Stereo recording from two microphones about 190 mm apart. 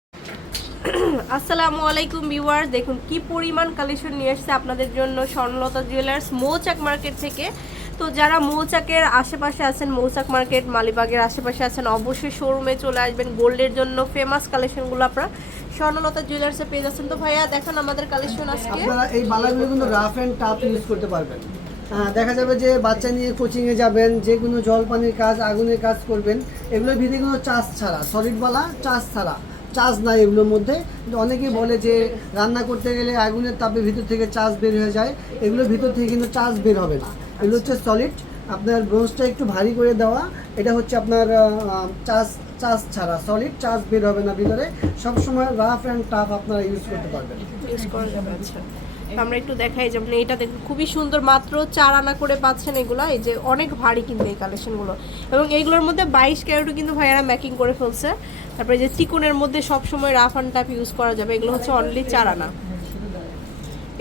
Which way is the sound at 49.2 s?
35° left (ahead or behind).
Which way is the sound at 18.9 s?
10° left (ahead or behind).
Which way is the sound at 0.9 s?
5° left (ahead or behind).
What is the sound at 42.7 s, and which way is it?
A woman's voice, 15° left (ahead or behind).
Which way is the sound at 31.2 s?
10° left (ahead or behind).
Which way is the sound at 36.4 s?
25° left (ahead or behind).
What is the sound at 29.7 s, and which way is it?
A woman's voice, 25° left (ahead or behind).